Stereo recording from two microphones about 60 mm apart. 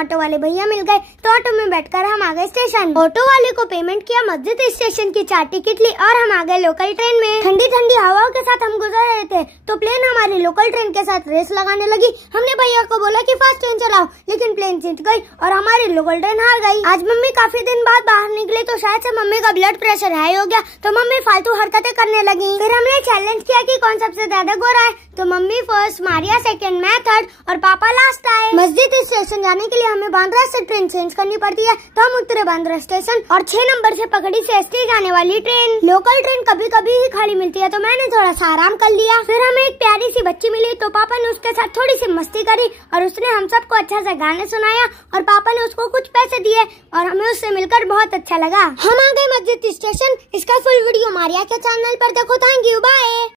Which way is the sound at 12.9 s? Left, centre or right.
Right.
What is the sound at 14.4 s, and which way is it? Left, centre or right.
A child's voice, right.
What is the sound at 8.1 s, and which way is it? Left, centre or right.
A child's voice, right.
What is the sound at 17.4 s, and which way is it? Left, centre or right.
Speech, right.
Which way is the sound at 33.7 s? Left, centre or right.
Right.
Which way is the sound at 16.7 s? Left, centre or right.
Right.